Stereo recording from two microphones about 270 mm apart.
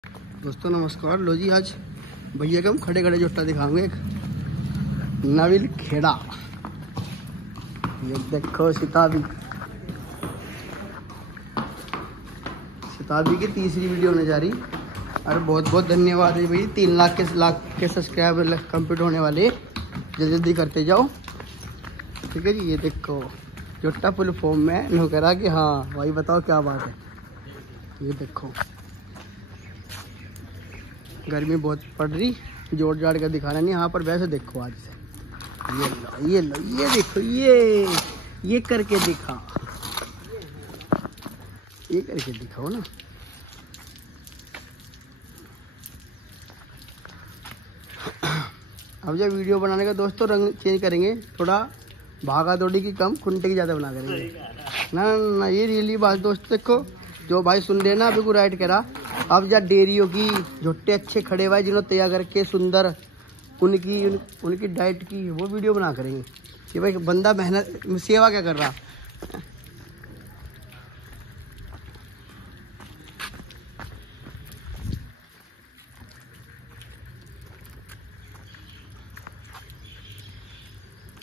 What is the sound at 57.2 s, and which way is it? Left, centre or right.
Speech, centre.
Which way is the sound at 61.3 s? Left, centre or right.
Centre.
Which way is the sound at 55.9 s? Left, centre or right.
Right.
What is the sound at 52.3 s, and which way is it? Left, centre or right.
Speech, centre.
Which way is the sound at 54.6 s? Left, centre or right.
Centre.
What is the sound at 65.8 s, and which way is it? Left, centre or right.
Speech, centre.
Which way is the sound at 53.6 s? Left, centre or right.
Right.